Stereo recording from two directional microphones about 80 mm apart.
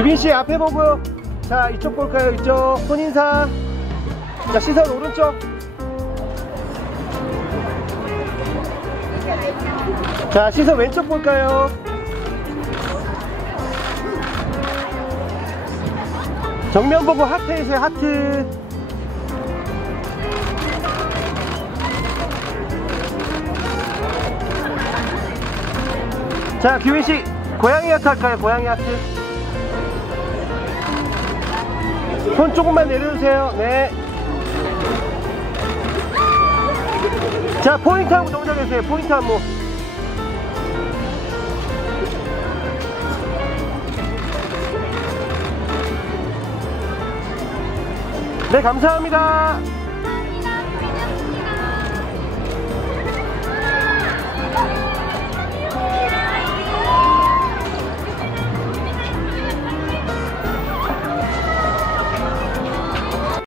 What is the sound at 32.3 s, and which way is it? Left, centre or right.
Speech, right.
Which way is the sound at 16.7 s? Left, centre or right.
Right.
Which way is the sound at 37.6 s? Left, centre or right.
Right.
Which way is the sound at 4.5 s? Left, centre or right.
Right.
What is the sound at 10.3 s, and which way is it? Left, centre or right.
Speech, right.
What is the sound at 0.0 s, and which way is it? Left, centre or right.
Speech, right.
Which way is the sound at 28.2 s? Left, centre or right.
Right.